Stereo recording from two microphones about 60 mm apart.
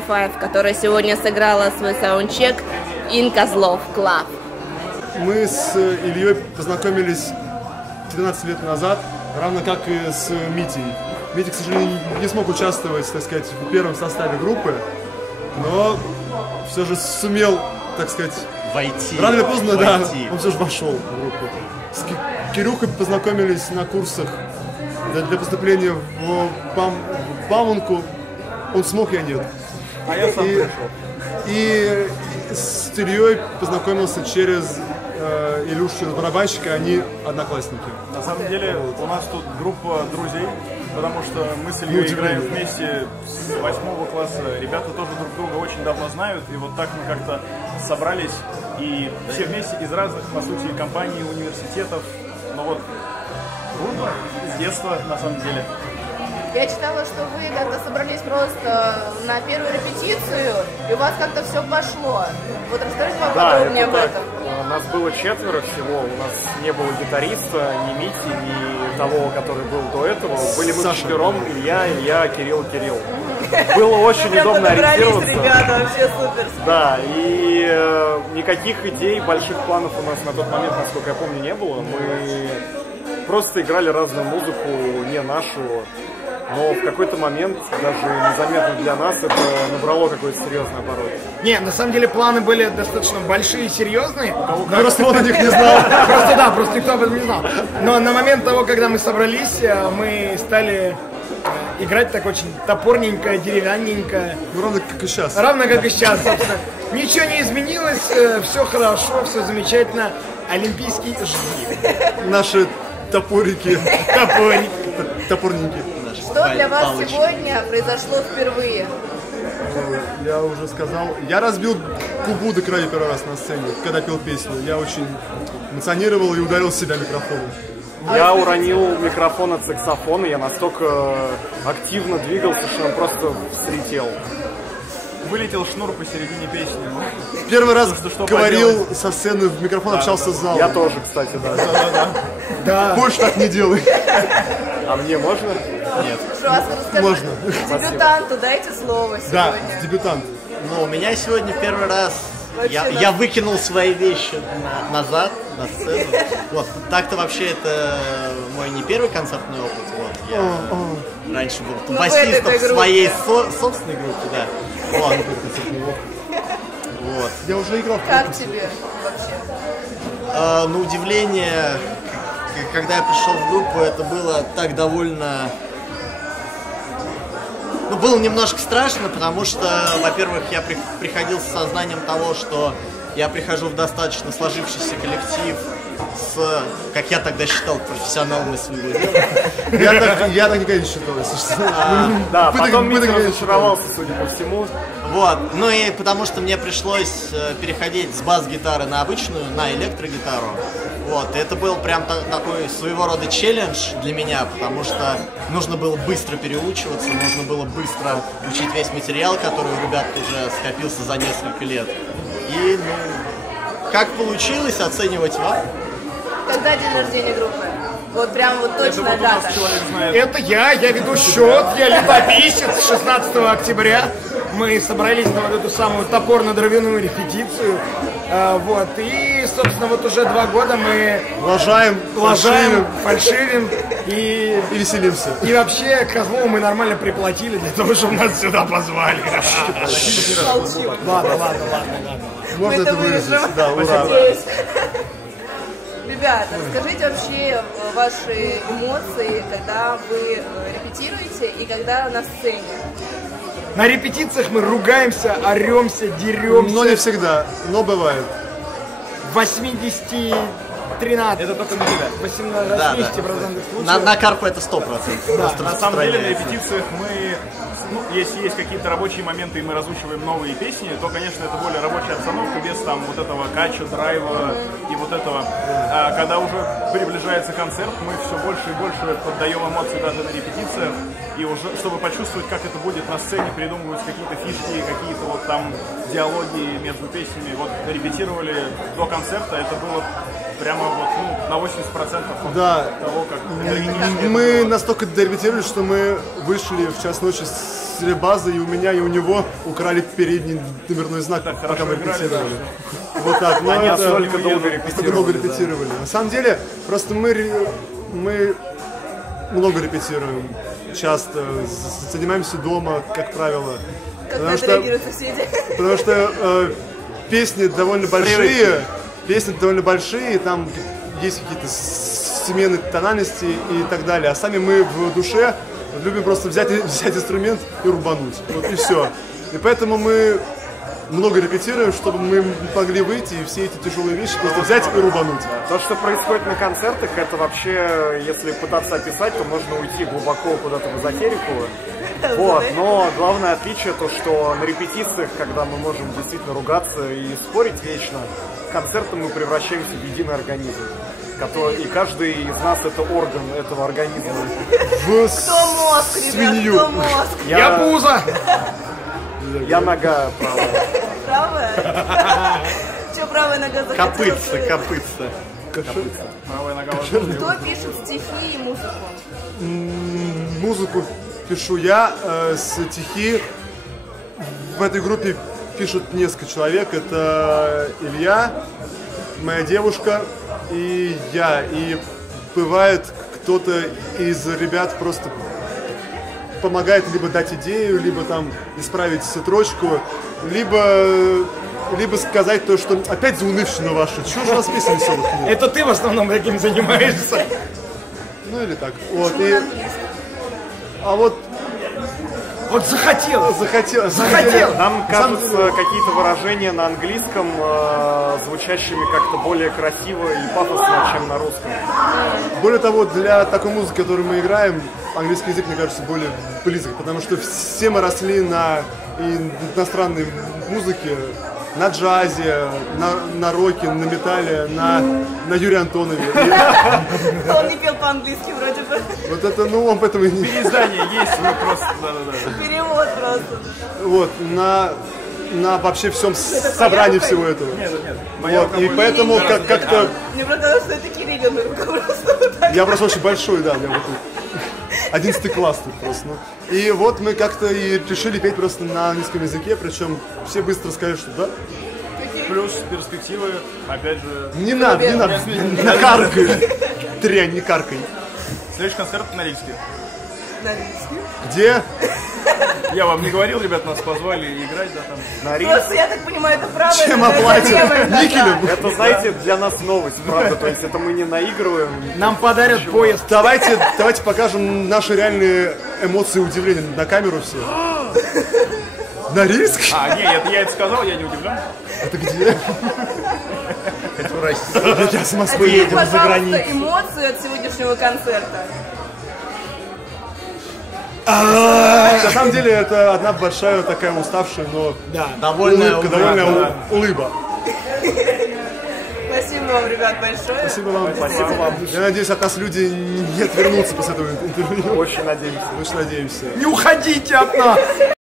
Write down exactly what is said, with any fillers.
Five, которая сегодня сыграла свой саундчек in Козлов Club. Мы с Ильей познакомились тринадцать лет назад, равно как и с Митей. Митя, к сожалению, не смог участвовать, так сказать, в первом составе группы, но все же сумел, так сказать, войти. Рано или поздно, войти. Да, он все же вошел в группу. С Кирюхой познакомились на курсах для, для поступления в, Пам, в Бауманку. Он смог, я нет. А я сам и, пришел. И, и с Ильей познакомился через э, Илюшу, через барабанщика, они одноклассники. На самом деле у нас тут группа друзей, потому что мы с Ильей ну, играем вместе с восьмого класса. Ребята тоже друг друга очень давно знают, и вот так мы как-то собрались, и все вместе из разных, по сути, компаний, университетов. Ну вот, круто, с детства, на самом деле. Я читала, что вы как-то собрались просто на первую репетицию, и у вас как-то все пошло. Вот расскажите поподробнее об этом. У нас было четверо всего, у нас не было гитариста, ни Мити, ни того, который был до этого. Были мы четвером, Илья, Илья, Кирилл, Кирилл. Было очень удобно ориентироваться. Ребята, вообще супер. Да, и э, никаких идей, больших планов у нас на тот момент, насколько я помню, не было. Мы просто играли разную музыку, не нашу. Но в какой-то момент, даже незаметно для нас, это набрало какой-то серьезный оборот. Не, на самом деле планы были достаточно большие и серьезные. Просто он о них не знал. Просто да, просто никто об этом не знал. Но на момент того, когда мы собрались, мы стали играть так очень топорненько, деревянненько. Ну, равно как и сейчас. Равно как и сейчас, собственно. Ничего не изменилось, все хорошо, все замечательно. Олимпийский жги. Наши топорики. Топорики. Топорненькие. Что для вас палочки. Сегодня произошло впервые? Я уже сказал. Я разбил губу до крови первый раз на сцене, когда пел песню. Я очень эмоционировал и ударил себя микрофоном. Я уронил микрофон от саксофона, я настолько активно двигался, что он просто слетел. Вылетел шнур посередине песни. Первый раз что, что говорил поделать? Со сцены в микрофон, да, общался да. с залом. Я тоже, кстати, да. да, да, да. да. Больше так не делай. А мне можно? Нет. Можно. Дебютанту дайте слово сегодня. Да, дебютант. Ну, у меня сегодня первый раз я, я выкинул свои вещи на, назад на сцену. Вот. Так-то вообще это мой не первый концертный опыт. Вот. Я о, о. раньше был басистом в своей со, собственной группе, да. Вот. Вот. Я уже играл. Как тебе вообще? А, на удивление, когда я пришел в группу, это было так довольно... Ну, было немножко страшно, потому что, во-первых, я при, приходил с сознанием того, что я прихожу в достаточно сложившийся коллектив с, как я тогда считал, профессионалами своего дела. Я так, я так никогда не считал, если что. А, да, потом Митя разочаровался, судя по всему. Вот, ну и потому что мне пришлось переходить с бас-гитары на обычную, на электрогитару. Вот, и это был прям такой своего рода челлендж для меня, потому что нужно было быстро переучиваться, нужно было быстро учить весь материал, который у ребят уже скопился за несколько лет. И, ну, как получилось, оценивать вам. Когда день рождения группы? Вот прям вот точная это дата. Вот это я, я веду счет, я летописец. шестнадцатого октября мы собрались на вот эту самую топорно-дровяную репетицию. А, вот, и, собственно, вот уже два года мы лажаем, лажаем, фальшивим и, и веселимся. И вообще Козлову мы нормально приплатили для того, чтобы нас сюда позвали. Ладно, ладно, ладно, ладно. Можно это вырезать? Да, ура. Ребята, скажите вообще ваши эмоции, когда вы репетируете и когда на сцене. На репетициях мы ругаемся, оремся, деремся. Но не всегда, но бывает. восемьдесят тринадцать. Это только на тебя. восемьдесят процентов случаев. На, на карпу это сто процентов. Да. На самом деле на репетициях мы, ну, если есть какие-то рабочие моменты и мы разучиваем новые песни, то, конечно, это более рабочая обстановка, без там вот этого кача, драйва и вот этого. А когда уже приближается концерт, мы все больше и больше поддаем эмоции даже на репетициях. И уже, чтобы почувствовать, как это будет на сцене, придумывать какие-то фишки, какие-то вот там диалоги между песнями. Вот репетировали до концерта, это было прямо вот, ну, на восемьдесят процентов да. того, как мы настолько дорепетировали, что мы вышли в час ночи с базы, и у меня, и у него украли передний номерной знак, так, пока мы репетировали. Да. Вот так, но это настолько долго репетировали. Долго репетировали. Да. На самом деле, просто мы, мы много репетируем, часто занимаемся дома, как правило. Как потому что, реагируют соседи? Потому что э, песни довольно большие. Песни довольно большие, там есть какие-то смены тональности и так далее. А сами мы в душе любим просто взять, взять инструмент и рубануть. Вот и все. И поэтому мы много репетируем, чтобы мы могли выйти и все эти тяжелые вещи просто взять и рубануть. То, что происходит на концертах, это вообще, если пытаться описать, то можно уйти глубоко куда-то в эзотерику. Вот, но главное отличие то, что на репетициях, когда мы можем действительно ругаться и спорить вечно, концертом мы превращаемся в единый организм. Который, и каждый из нас это орган этого организма. В кто мозг, свинью. Ребят, кто мозг? Я, Я пузо! Я нога правая. Правая? Че правая нога захотела? Копытца, копытца. Правая нога. Кто пишет стихи и музыку? Музыку пишу я, э, стихи в этой группе пишут несколько человек. Это Илья, моя девушка и я. И бывает, кто-то из ребят просто помогает либо дать идею, либо там исправить строчку, либо, либо сказать то, что опять заунывщина ваша. Чего же у вас песни веселых нет? Это ты в основном таким занимаешься. Ну или так. Вот, и... А вот... Вот захотел! Захотел! Захотел! Нам кажутся какие-то выражения на английском э, звучащими как-то более красиво и пафосно, чем на русском. Более того, для такой музыки, которую мы играем, английский язык, мне кажется, более близок, потому что все мы росли на иностранной музыке, на джазе, на, на роке, на металле, на, на Юрии Антонове. Он не пел по-английски вроде бы. Вот это, ну, он поэтому и не... Переиздание есть, мы просто... Перевод просто. Вот, на... на вообще всем собрании всего этого. Нет, нет. Вот, и поэтому как-то... Мне показалось, что это Кириллин. Я просто очень большой, да, для вот одиннадцатый класс тут просто. Ну. И вот мы как-то и решили петь просто на английском языке, причем все быстро сказали, что да. Плюс перспективы, опять же... Не надо, не надо, не каркай. Трянь, не каркай. Следующий концерт на Рильске. На Рильске? Где? Я вам не говорил, ребят, нас позвали играть, да, там. На Рильске. Просто, я так понимаю, это правда. Чем оплатим? Никелем. Это, знаете, для нас новость, правда, то есть это мы не наигрываем. Нам подарят поезд. Давайте, давайте покажем наши реальные эмоции и удивления на камеру все. На Рильске? А, нет, я это сказал, я не удивлен. Это где? Это в России. Я с Москвы едем за границу. Эмоции от сегодняшнего концерта. На самом деле это одна большая такая уставшая, но да, довольная, улыбка, довольная да. улыба. Спасибо вам, ребят, большое. Спасибо вам. Спасибо вам. Я надеюсь, от нас люди не отвернутся после этого интервью. Очень надеемся. Очень надеемся. Не уходите от нас!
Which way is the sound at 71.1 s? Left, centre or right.
Left.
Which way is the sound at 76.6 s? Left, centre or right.
Left.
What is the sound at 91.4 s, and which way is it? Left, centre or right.
A man's voice, right.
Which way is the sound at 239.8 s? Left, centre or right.
Centre.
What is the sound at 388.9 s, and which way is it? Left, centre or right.
A man's voice, centre.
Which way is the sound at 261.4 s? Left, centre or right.
Right.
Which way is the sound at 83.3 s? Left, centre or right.
Left.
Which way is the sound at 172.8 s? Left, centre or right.
Centre.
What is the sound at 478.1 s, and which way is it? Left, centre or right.
Chuckle, right.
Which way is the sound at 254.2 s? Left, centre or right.
Centre.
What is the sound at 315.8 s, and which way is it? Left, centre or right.
Speech, centre.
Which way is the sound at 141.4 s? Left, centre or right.
Right.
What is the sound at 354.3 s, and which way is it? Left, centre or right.
Speech, right.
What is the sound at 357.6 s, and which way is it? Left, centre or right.
Speech, right.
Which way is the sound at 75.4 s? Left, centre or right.
Right.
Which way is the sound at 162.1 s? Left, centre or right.
Right.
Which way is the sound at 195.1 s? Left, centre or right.
Centre.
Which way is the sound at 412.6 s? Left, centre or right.
Centre.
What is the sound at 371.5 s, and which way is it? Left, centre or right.
A man's voice, centre.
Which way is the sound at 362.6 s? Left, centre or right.
Right.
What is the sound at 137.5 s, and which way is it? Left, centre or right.
Speech, centre.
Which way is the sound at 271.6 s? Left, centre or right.
Right.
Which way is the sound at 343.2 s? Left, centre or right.
Left.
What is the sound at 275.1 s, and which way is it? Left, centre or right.
Speech, right.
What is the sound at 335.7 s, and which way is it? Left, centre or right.
Speech, left.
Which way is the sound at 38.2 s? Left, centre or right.
Right.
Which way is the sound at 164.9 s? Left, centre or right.
Right.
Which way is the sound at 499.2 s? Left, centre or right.
Right.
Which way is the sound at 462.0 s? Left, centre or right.
Right.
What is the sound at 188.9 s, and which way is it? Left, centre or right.
Speech, right.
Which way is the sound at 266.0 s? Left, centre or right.
Right.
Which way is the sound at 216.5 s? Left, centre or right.
Right.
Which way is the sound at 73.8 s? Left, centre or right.
Left.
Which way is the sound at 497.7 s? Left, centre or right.
Right.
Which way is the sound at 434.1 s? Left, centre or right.
Centre.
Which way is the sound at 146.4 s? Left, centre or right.
Right.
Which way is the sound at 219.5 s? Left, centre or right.
Right.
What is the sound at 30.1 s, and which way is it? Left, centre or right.
Speech, right.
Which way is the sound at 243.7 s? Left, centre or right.
Right.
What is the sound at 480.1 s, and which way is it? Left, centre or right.
Speech, right.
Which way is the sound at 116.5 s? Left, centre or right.
Right.